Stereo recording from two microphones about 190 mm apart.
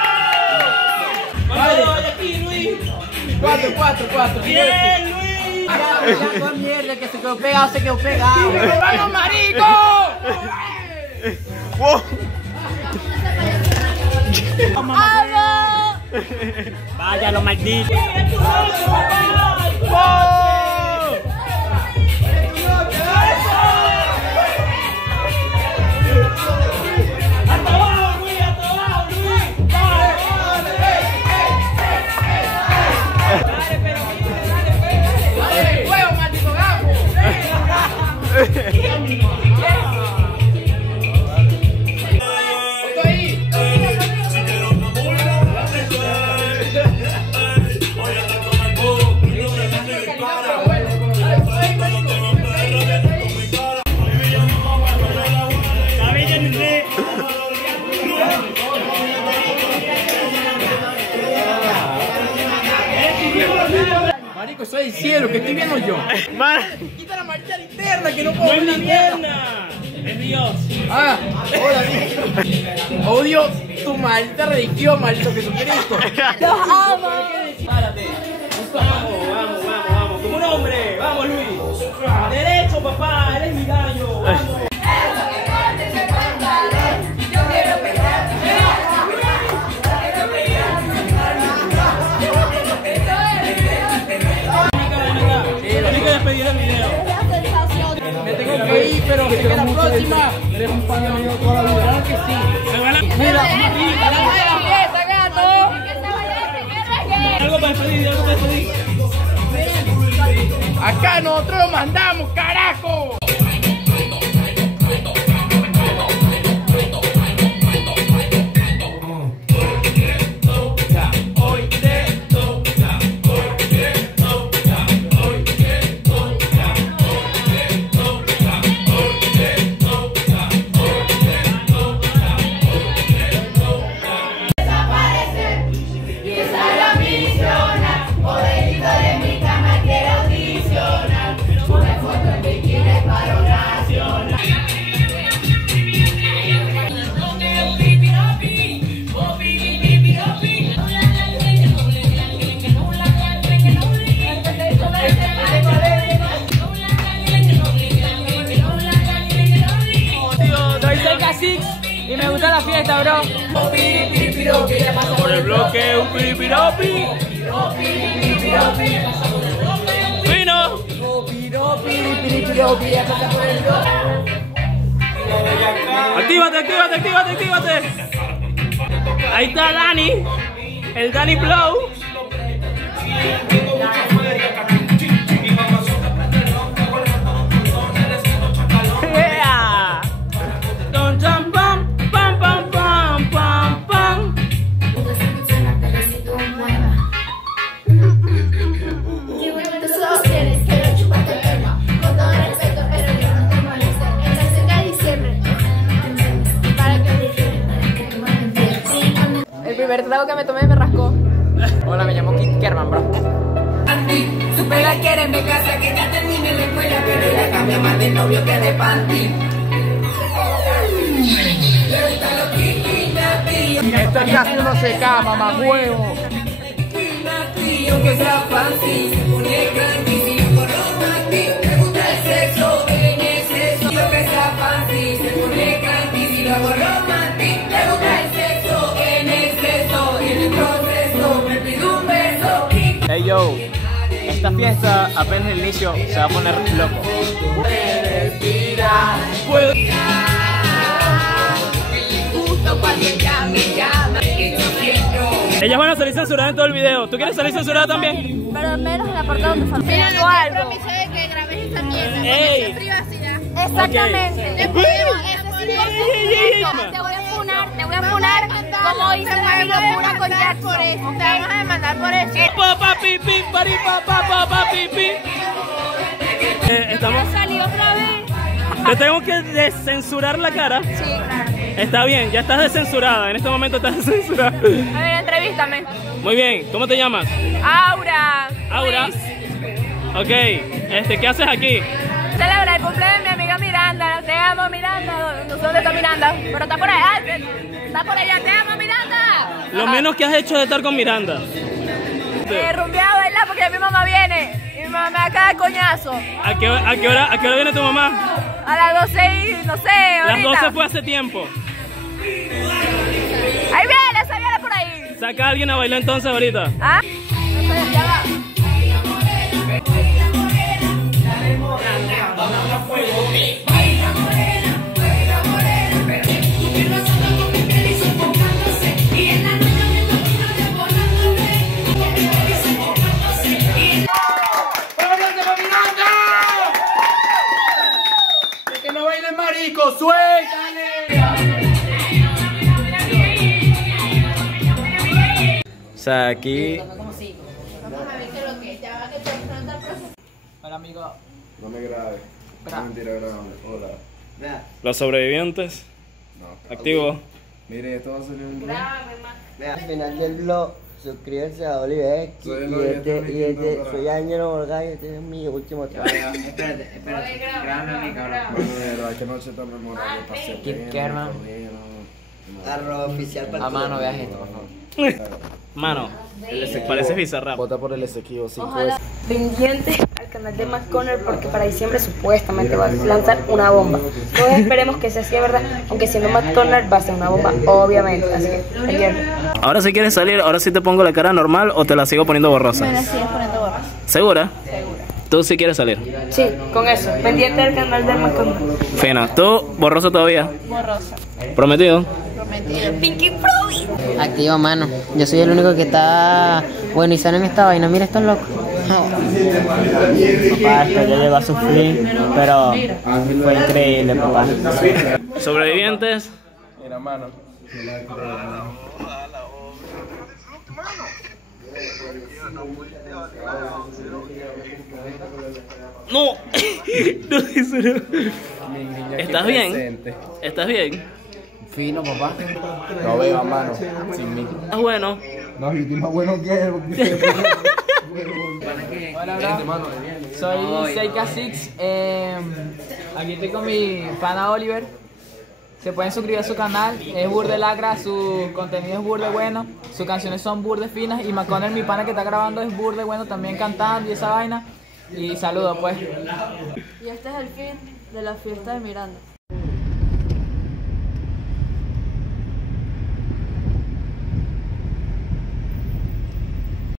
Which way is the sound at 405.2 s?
25° right (ahead or behind).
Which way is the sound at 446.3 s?
20° right (ahead or behind).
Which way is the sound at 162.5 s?
25° right (ahead or behind).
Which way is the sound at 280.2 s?
10° left (ahead or behind).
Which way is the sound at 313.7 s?
Centre (ahead or behind).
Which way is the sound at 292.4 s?
5° right (ahead or behind).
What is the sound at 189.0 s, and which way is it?
Music, centre (ahead or behind).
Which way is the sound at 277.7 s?
25° left (ahead or behind).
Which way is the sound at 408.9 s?
90° right.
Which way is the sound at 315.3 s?
5° left (ahead or behind).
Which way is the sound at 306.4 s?
Centre (ahead or behind).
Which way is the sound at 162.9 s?
10° right (ahead or behind).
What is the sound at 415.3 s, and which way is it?
Speech, 5° right (ahead or behind).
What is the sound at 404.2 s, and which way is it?
Speech, centre (ahead or behind).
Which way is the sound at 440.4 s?
25° right (ahead or behind).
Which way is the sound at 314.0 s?
15° left (ahead or behind).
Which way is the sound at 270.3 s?
15° left (ahead or behind).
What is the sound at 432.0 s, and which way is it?
Speech, 45° right (ahead or behind).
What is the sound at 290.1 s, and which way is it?
Speech, 5° left (ahead or behind).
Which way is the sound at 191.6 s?
5° left (ahead or behind).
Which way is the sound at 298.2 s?
70° right (ahead or behind).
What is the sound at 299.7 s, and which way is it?
Speech, centre (ahead or behind).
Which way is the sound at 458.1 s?
25° right (ahead or behind).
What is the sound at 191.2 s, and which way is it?
Music, 15° right (ahead or behind).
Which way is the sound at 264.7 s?
45° left (ahead or behind).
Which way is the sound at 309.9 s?
Centre (ahead or behind).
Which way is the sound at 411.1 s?
35° right (ahead or behind).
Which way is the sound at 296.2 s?
5° right (ahead or behind).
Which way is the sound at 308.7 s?
Centre (ahead or behind).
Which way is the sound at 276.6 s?
15° left (ahead or behind).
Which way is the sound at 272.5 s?
5° left (ahead or behind).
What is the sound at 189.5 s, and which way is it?
Music, 20° left (ahead or behind).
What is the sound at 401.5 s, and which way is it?
Speech, centre (ahead or behind).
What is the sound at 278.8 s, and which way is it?
Speech, 10° left (ahead or behind).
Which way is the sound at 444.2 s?
Centre (ahead or behind).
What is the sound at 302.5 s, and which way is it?
Speech, centre (ahead or behind).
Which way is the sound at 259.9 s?
70° left (ahead or behind).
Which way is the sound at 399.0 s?
10° right (ahead or behind).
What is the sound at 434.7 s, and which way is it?
A man's voice, 10° right (ahead or behind).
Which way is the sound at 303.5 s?
Centre (ahead or behind).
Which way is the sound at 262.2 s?
30° left (ahead or behind).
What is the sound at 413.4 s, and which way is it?
Speech, 35° right (ahead or behind).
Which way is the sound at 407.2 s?
5° right (ahead or behind).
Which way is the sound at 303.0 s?
15° right (ahead or behind).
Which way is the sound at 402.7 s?
35° left (ahead or behind).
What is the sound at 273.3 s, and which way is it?
Music, 25° left (ahead or behind).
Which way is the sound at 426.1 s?
5° right (ahead or behind).